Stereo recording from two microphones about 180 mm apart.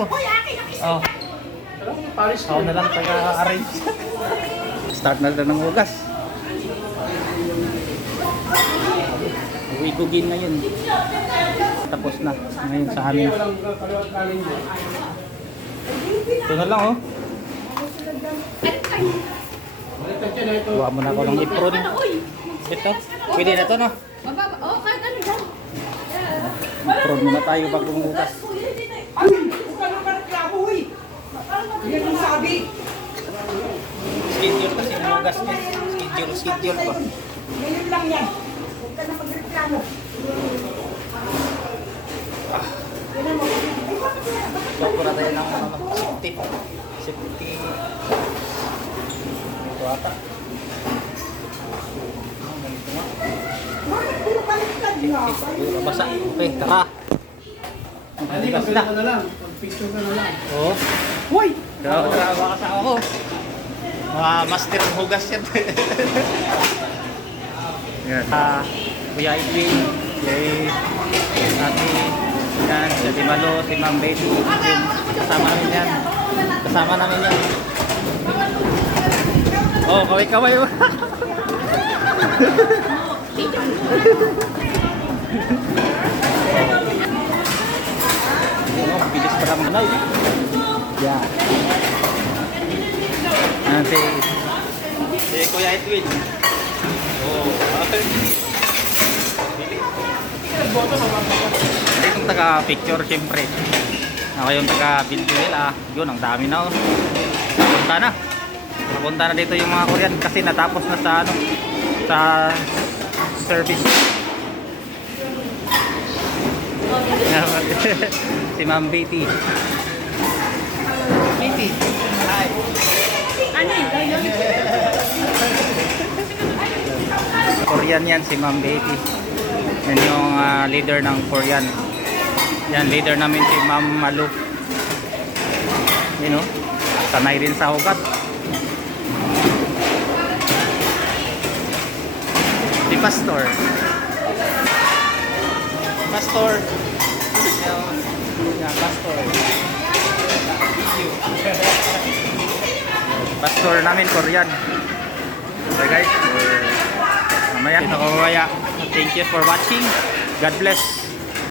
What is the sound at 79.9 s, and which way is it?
Speech, 30° right (ahead or behind).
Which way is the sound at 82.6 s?
20° right (ahead or behind).